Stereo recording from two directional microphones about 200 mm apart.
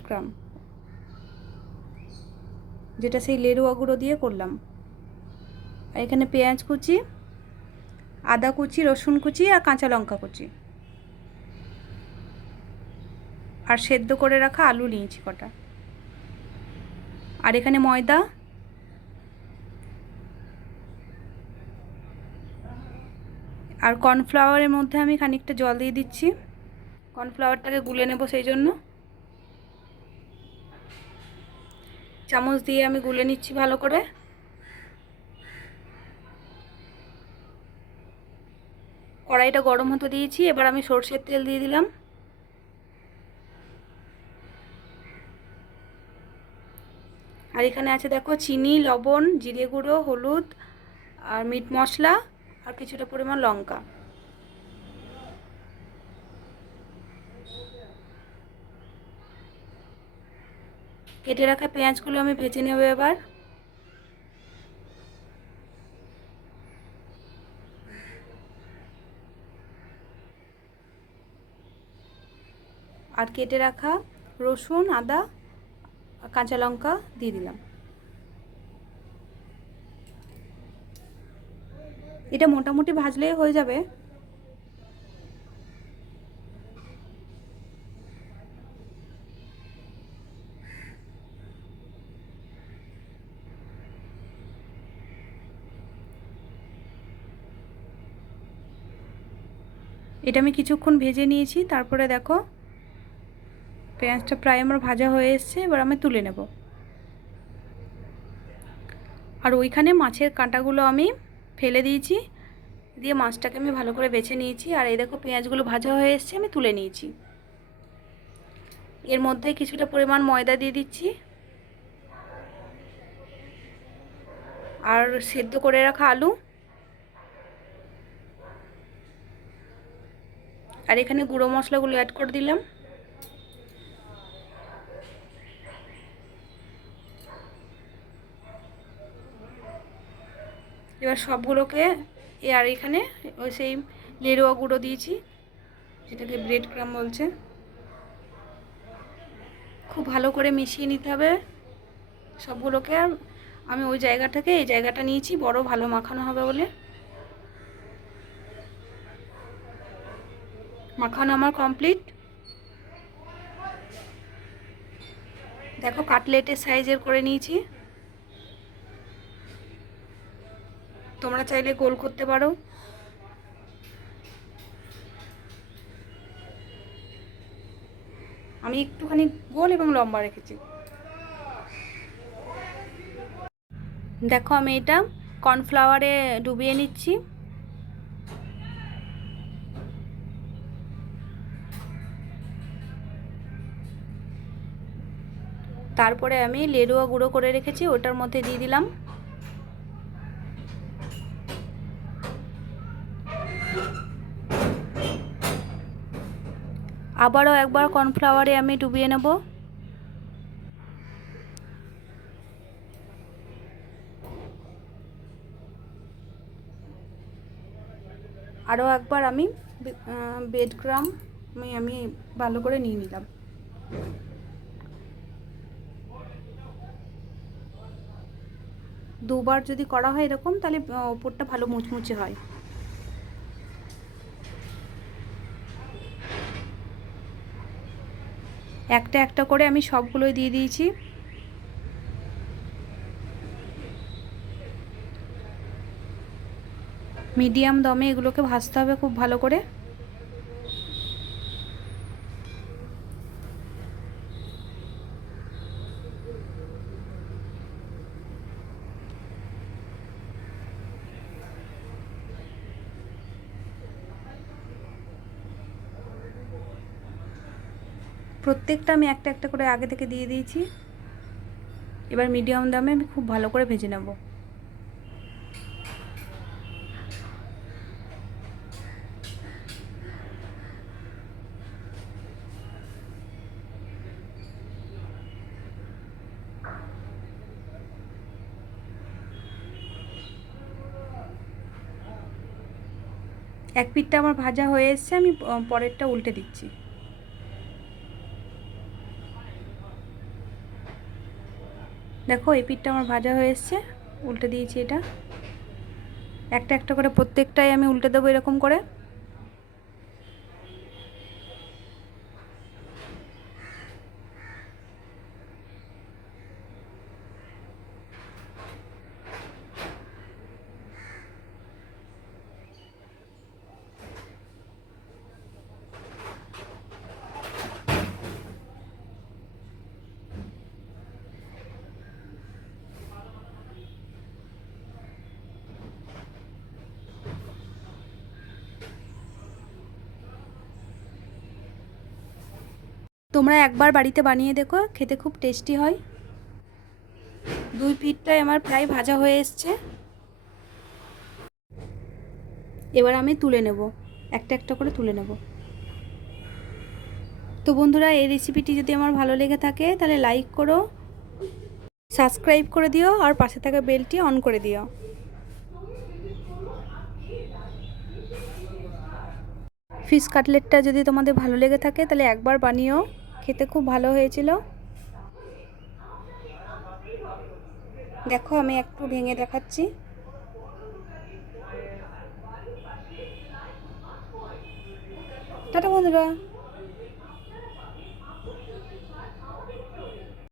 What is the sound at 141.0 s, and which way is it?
A woman's voice, 20° right (ahead or behind).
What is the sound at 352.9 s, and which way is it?
A woman's voice, 25° right (ahead or behind).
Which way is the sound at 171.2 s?
15° right (ahead or behind).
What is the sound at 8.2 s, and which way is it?
A woman's voice, 15° right (ahead or behind).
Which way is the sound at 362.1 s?
35° right (ahead or behind).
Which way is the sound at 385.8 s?
20° right (ahead or behind).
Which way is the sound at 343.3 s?
35° right (ahead or behind).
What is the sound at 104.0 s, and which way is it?
A woman's voice, 25° right (ahead or behind).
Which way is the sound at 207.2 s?
35° right (ahead or behind).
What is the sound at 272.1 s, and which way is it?
A woman's voice, 15° right (ahead or behind).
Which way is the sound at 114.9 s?
20° right (ahead or behind).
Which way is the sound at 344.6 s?
40° right (ahead or behind).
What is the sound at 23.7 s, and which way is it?
A woman's voice, 25° right (ahead or behind).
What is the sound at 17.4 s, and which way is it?
A woman's voice, 25° right (ahead or behind).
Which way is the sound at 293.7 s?
15° right (ahead or behind).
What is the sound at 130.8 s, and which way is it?
Speech, 25° right (ahead or behind).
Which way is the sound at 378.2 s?
20° right (ahead or behind).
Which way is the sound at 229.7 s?
20° right (ahead or behind).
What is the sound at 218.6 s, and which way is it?
A woman's voice, 10° right (ahead or behind).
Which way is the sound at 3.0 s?
20° right (ahead or behind).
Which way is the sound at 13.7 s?
20° right (ahead or behind).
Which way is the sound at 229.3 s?
15° right (ahead or behind).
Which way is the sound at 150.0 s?
25° right (ahead or behind).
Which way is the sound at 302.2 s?
25° right (ahead or behind).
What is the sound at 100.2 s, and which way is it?
A woman's voice, 25° right (ahead or behind).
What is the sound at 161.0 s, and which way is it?
A woman's voice, 25° right (ahead or behind).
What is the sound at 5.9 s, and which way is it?
A woman's voice, 25° right (ahead or behind).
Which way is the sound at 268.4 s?
20° right (ahead or behind).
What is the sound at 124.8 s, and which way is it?
A woman's voice, 30° right (ahead or behind).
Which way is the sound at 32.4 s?
20° right (ahead or behind).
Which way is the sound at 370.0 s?
35° right (ahead or behind).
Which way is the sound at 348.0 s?
35° right (ahead or behind).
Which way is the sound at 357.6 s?
30° right (ahead or behind).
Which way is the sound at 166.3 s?
35° right (ahead or behind).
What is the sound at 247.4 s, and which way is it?
Speech, 25° right (ahead or behind).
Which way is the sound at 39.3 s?
25° right (ahead or behind).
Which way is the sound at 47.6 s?
25° right (ahead or behind).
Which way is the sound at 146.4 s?
20° right (ahead or behind).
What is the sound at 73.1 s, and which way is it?
Speech, 25° right (ahead or behind).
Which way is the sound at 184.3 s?
25° right (ahead or behind).